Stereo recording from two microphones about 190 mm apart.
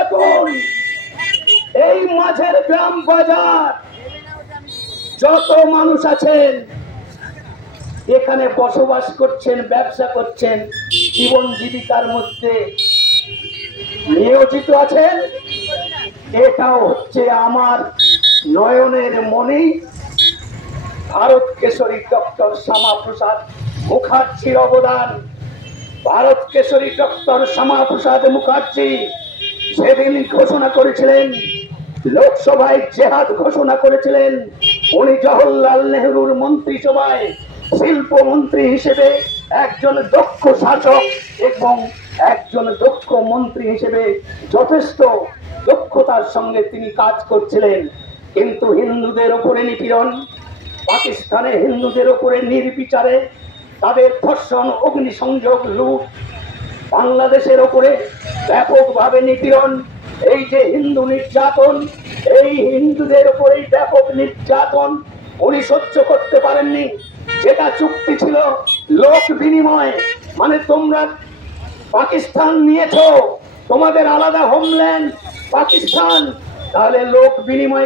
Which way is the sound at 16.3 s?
40° left (ahead or behind).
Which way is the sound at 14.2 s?
35° left (ahead or behind).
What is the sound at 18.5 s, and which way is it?
Speech, 40° left (ahead or behind).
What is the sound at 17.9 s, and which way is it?
Buzzer, 70° right (ahead or behind).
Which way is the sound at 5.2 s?
40° left (ahead or behind).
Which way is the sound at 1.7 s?
35° left (ahead or behind).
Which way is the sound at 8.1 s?
40° left (ahead or behind).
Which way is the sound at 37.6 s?
25° left (ahead or behind).